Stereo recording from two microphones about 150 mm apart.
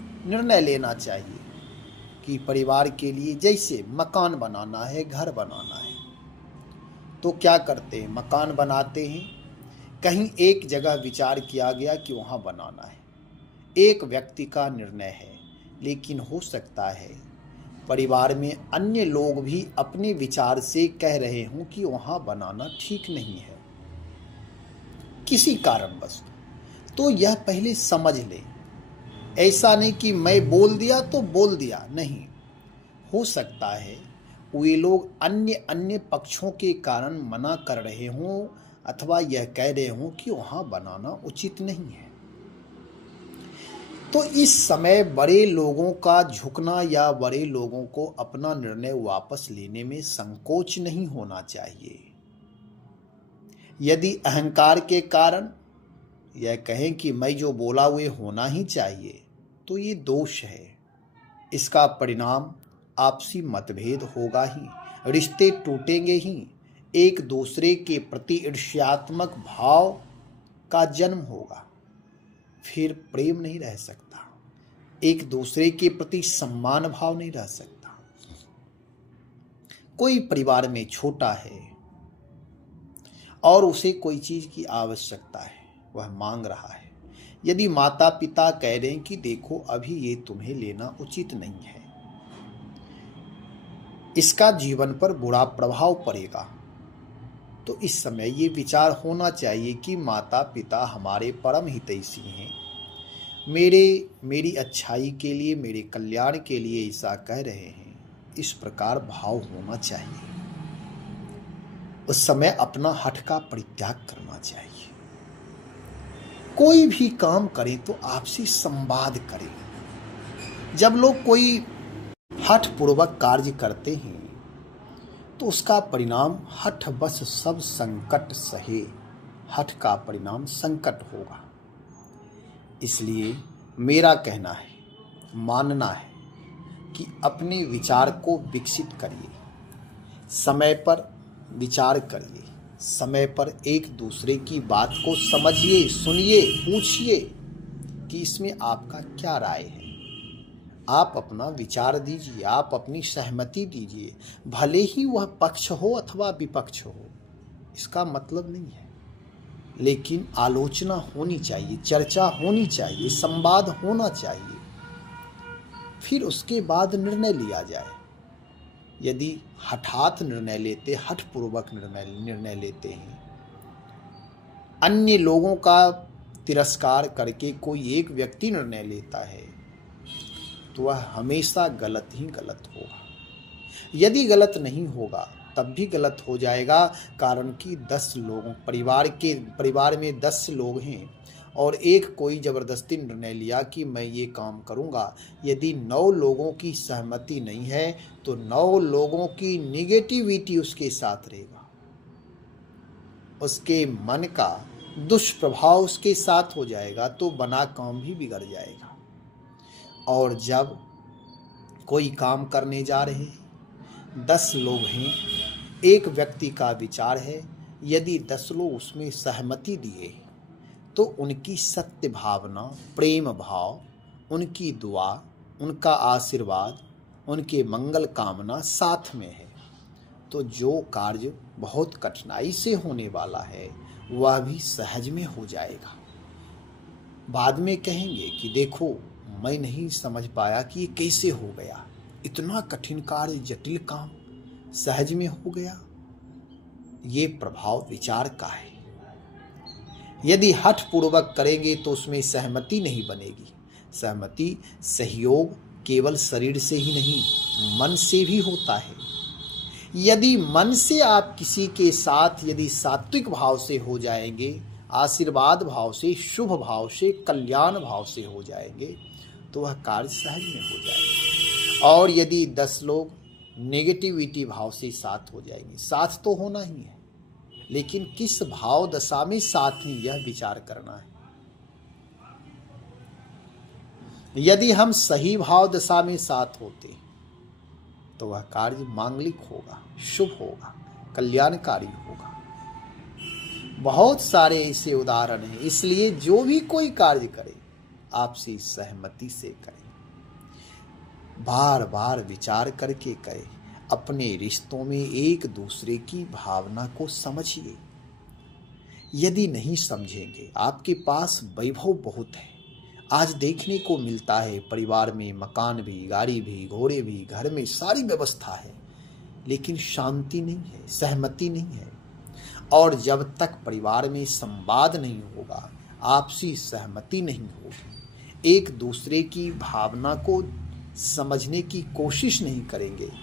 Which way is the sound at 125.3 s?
35° left (ahead or behind).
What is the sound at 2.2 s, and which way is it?
Speech, 50° left (ahead or behind).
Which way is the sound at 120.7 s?
45° left (ahead or behind).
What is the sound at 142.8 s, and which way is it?
Speech, 50° left (ahead or behind).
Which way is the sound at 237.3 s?
40° left (ahead or behind).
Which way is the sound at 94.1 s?
50° left (ahead or behind).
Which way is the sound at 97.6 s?
45° left (ahead or behind).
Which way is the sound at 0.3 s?
45° left (ahead or behind).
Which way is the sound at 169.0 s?
40° left (ahead or behind).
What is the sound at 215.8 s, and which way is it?
Speech, 45° left (ahead or behind).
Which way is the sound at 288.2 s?
40° left (ahead or behind).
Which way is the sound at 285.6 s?
35° left (ahead or behind).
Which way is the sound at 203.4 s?
45° left (ahead or behind).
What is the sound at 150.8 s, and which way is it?
Speech, 40° left (ahead or behind).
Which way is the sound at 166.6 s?
35° left (ahead or behind).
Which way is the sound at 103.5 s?
50° left (ahead or behind).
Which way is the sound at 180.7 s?
40° left (ahead or behind).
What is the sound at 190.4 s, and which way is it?
A man's voice, 40° left (ahead or behind).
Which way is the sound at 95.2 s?
50° left (ahead or behind).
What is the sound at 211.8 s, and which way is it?
A man's voice, 45° left (ahead or behind).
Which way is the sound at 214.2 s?
45° left (ahead or behind).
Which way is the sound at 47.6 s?
40° left (ahead or behind).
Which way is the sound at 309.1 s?
40° left (ahead or behind).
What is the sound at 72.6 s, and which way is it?
Speech, 50° left (ahead or behind).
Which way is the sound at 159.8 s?
40° left (ahead or behind).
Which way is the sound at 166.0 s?
35° left (ahead or behind).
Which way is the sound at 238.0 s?
40° left (ahead or behind).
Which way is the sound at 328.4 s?
40° left (ahead or behind).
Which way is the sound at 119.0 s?
45° left (ahead or behind).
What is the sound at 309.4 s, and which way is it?
A man's voice, 40° left (ahead or behind).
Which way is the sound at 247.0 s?
40° left (ahead or behind).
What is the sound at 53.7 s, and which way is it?
A man's voice, 50° left (ahead or behind).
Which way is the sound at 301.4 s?
40° left (ahead or behind).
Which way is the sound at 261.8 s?
40° left (ahead or behind).